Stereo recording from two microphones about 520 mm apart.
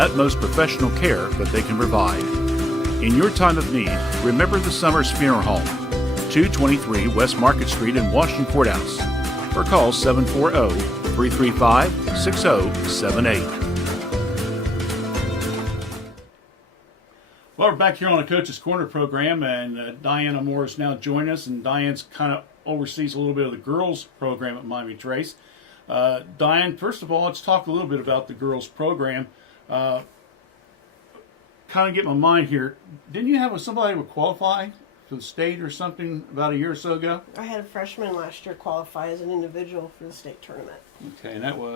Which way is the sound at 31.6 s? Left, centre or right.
Right.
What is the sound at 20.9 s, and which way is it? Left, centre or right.
Speech, right.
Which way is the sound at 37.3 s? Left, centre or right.
Left.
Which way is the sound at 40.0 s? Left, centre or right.
Left.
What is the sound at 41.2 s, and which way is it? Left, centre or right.
Speech, right.